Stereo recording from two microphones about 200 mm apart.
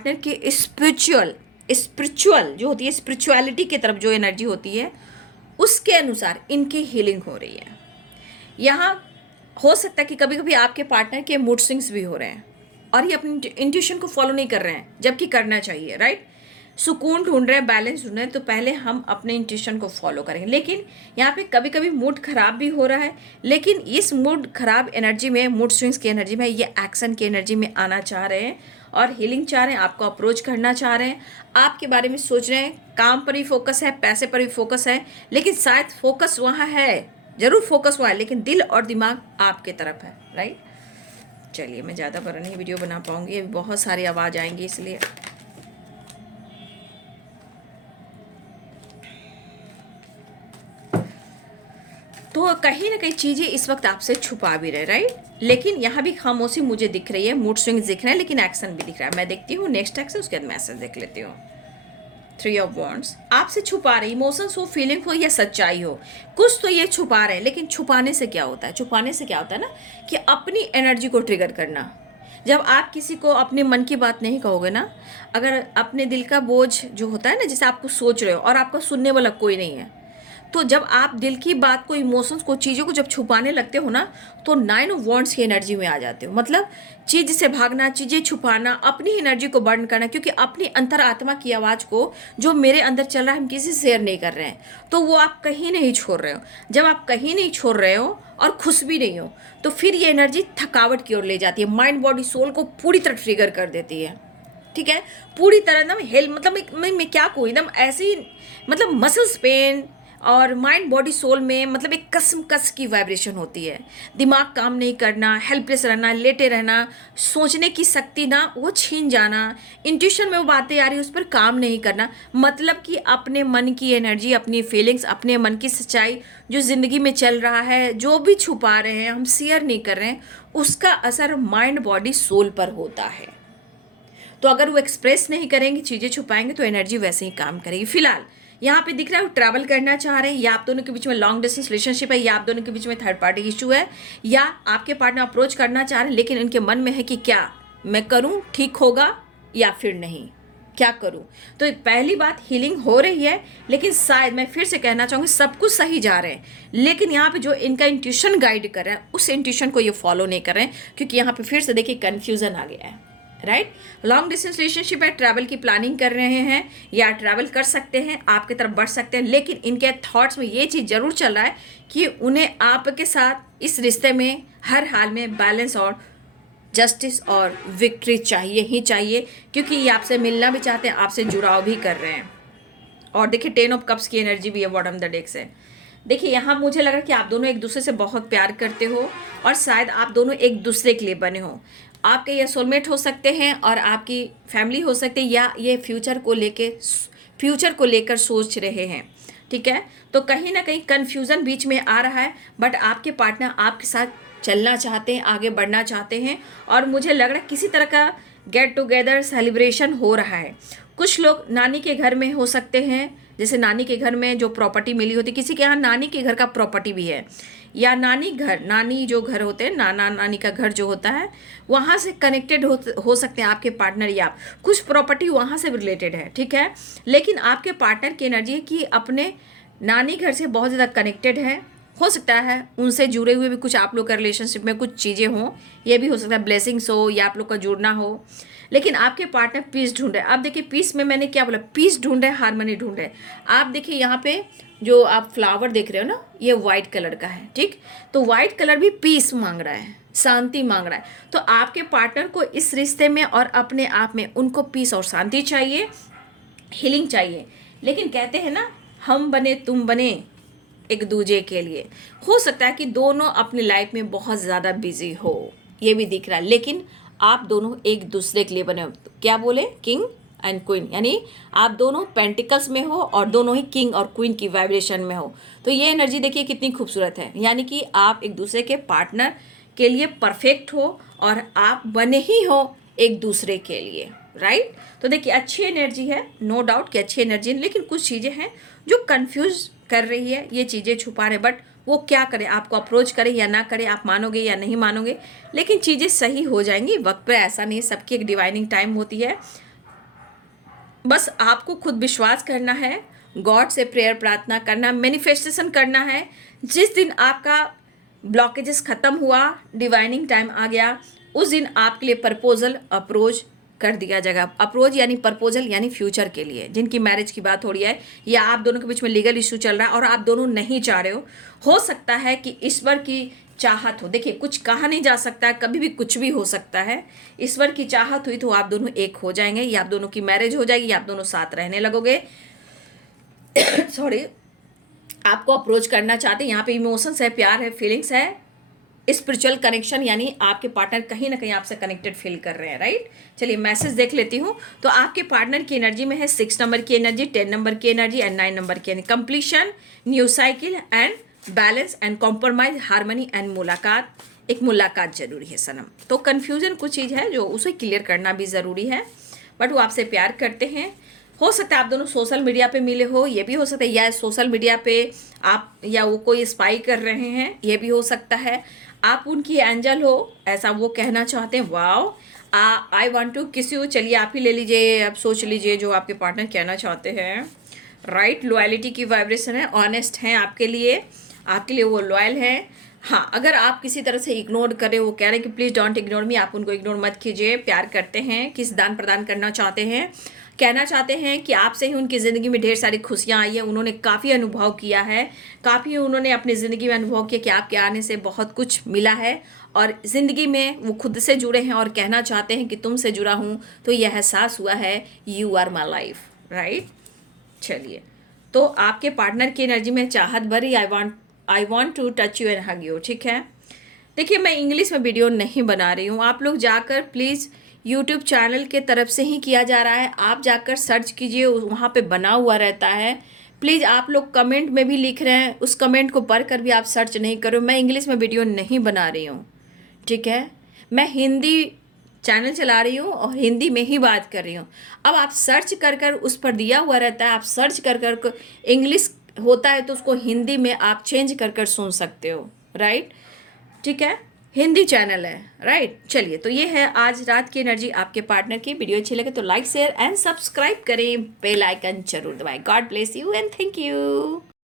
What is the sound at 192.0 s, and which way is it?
A woman's voice, 45° right (ahead or behind).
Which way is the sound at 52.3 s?
55° right (ahead or behind).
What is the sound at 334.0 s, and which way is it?
Speech, 50° right (ahead or behind).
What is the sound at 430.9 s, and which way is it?
A woman's voice, 40° right (ahead or behind).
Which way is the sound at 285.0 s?
55° right (ahead or behind).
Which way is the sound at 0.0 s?
55° right (ahead or behind).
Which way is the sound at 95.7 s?
55° right (ahead or behind).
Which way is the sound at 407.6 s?
50° right (ahead or behind).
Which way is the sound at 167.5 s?
50° right (ahead or behind).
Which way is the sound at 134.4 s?
40° right (ahead or behind).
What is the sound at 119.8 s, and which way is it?
A woman's voice, 55° right (ahead or behind).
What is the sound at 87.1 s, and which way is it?
A woman's voice, 55° right (ahead or behind).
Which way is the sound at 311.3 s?
60° right (ahead or behind).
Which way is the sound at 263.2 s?
45° right (ahead or behind).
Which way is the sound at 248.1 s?
60° right (ahead or behind).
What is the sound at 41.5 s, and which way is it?
A woman's voice, 50° right (ahead or behind).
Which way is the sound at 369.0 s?
55° right (ahead or behind).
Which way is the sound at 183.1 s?
50° right (ahead or behind).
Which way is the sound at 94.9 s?
55° right (ahead or behind).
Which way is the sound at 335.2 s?
35° right (ahead or behind).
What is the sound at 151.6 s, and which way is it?
A woman's voice, 60° right (ahead or behind).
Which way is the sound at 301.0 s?
55° right (ahead or behind).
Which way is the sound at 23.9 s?
60° right (ahead or behind).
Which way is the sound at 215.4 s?
60° right (ahead or behind).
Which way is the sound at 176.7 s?
45° right (ahead or behind).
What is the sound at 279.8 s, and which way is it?
Speech, 55° right (ahead or behind).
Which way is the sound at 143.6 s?
55° right (ahead or behind).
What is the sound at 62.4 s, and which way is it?
A woman's voice, 55° right (ahead or behind).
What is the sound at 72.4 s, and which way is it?
A woman's voice, 45° right (ahead or behind).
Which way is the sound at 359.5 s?
50° right (ahead or behind).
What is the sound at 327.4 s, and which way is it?
Speech, 60° right (ahead or behind).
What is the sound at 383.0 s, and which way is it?
A woman's voice, 50° right (ahead or behind).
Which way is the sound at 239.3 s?
60° right (ahead or behind).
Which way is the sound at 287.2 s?
55° right (ahead or behind).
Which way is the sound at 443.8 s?
55° right (ahead or behind).